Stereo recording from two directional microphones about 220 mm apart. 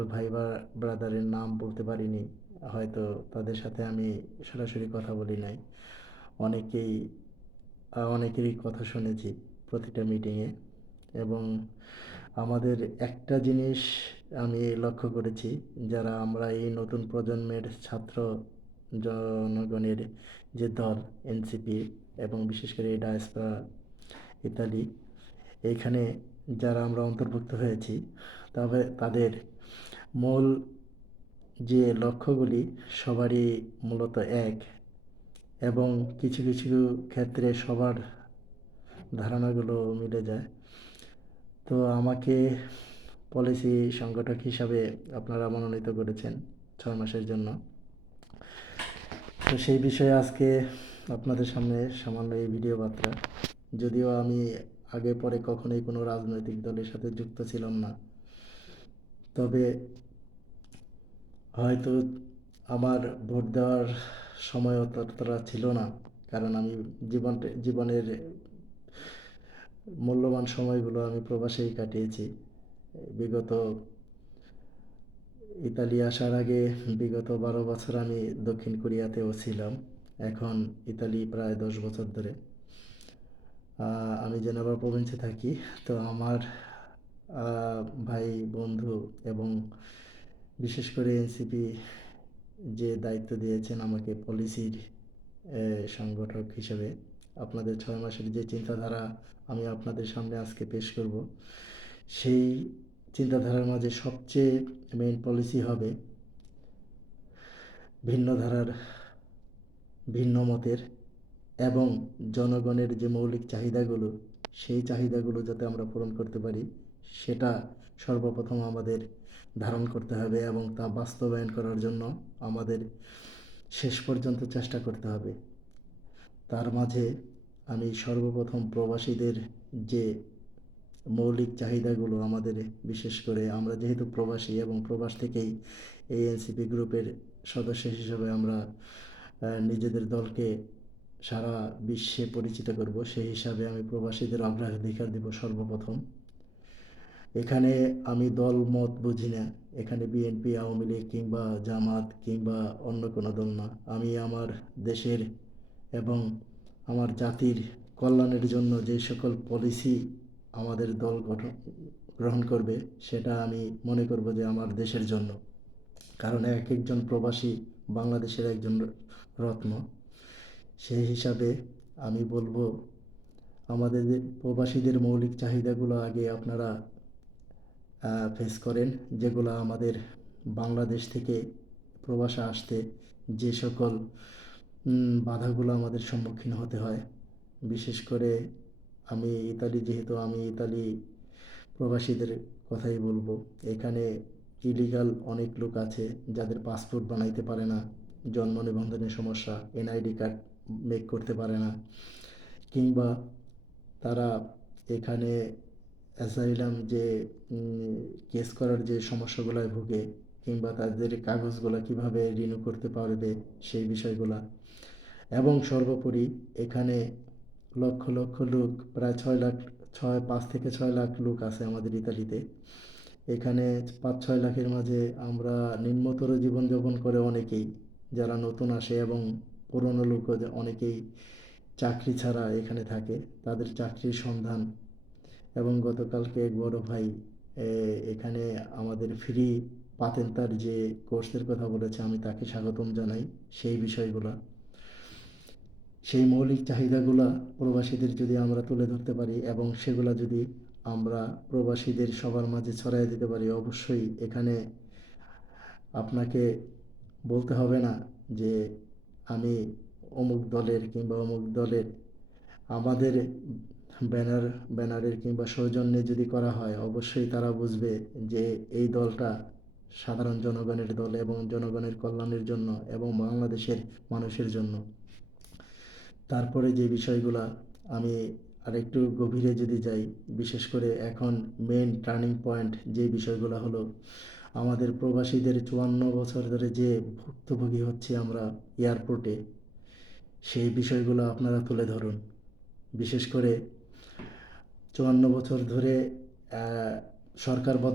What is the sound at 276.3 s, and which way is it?
A man's voice, 15° left (ahead or behind).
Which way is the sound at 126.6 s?
15° left (ahead or behind).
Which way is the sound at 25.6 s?
10° left (ahead or behind).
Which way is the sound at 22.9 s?
15° left (ahead or behind).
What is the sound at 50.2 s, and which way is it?
Speech, 15° left (ahead or behind).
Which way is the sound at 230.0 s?
15° left (ahead or behind).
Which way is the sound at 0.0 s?
15° left (ahead or behind).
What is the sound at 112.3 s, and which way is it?
Speech, 15° left (ahead or behind).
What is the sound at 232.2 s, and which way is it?
A man's voice, 15° left (ahead or behind).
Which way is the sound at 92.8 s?
15° left (ahead or behind).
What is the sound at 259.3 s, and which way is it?
A man's voice, 15° left (ahead or behind).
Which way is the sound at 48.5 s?
10° left (ahead or behind).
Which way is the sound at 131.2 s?
15° left (ahead or behind).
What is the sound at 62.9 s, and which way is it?
A man's voice, 20° left (ahead or behind).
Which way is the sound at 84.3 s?
15° left (ahead or behind).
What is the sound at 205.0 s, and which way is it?
Speech, 20° left (ahead or behind).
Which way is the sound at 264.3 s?
15° left (ahead or behind).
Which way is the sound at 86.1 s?
25° left (ahead or behind).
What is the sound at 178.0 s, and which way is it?
Speech, 15° left (ahead or behind).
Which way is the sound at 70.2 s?
20° left (ahead or behind).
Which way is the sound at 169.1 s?
15° left (ahead or behind).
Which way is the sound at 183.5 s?
15° left (ahead or behind).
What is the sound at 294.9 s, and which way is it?
Speech, 15° left (ahead or behind).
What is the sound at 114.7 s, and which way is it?
Speech, 15° left (ahead or behind).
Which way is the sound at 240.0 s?
15° left (ahead or behind).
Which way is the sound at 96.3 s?
15° left (ahead or behind).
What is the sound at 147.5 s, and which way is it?
Speech, 15° left (ahead or behind).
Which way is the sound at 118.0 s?
15° left (ahead or behind).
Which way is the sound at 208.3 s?
15° left (ahead or behind).